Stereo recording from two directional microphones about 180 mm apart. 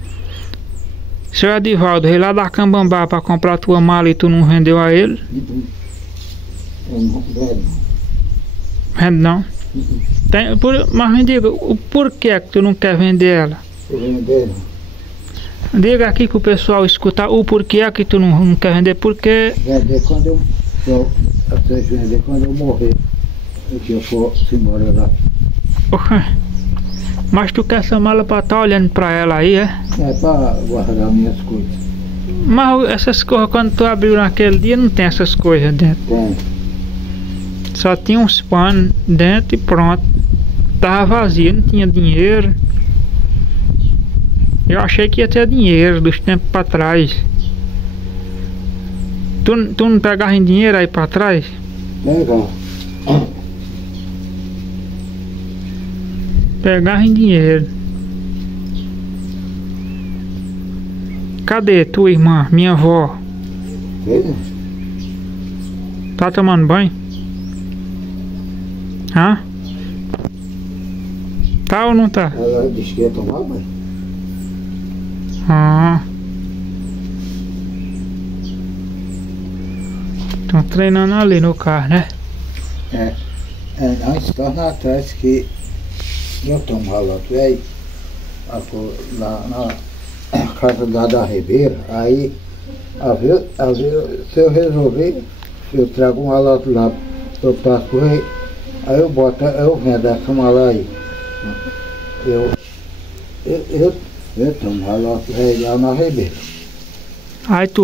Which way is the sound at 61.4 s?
5° left (ahead or behind).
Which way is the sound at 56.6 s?
10° right (ahead or behind).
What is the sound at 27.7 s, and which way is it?
Speech, 25° right (ahead or behind).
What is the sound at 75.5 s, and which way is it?
Speech, 5° right (ahead or behind).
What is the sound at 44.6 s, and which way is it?
Speech, 5° left (ahead or behind).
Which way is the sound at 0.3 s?
5° left (ahead or behind).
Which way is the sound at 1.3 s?
5° left (ahead or behind).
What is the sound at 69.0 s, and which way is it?
Speech, 10° left (ahead or behind).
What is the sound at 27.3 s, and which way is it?
Speech, 5° right (ahead or behind).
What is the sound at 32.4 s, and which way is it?
Speech, centre (ahead or behind).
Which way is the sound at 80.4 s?
15° right (ahead or behind).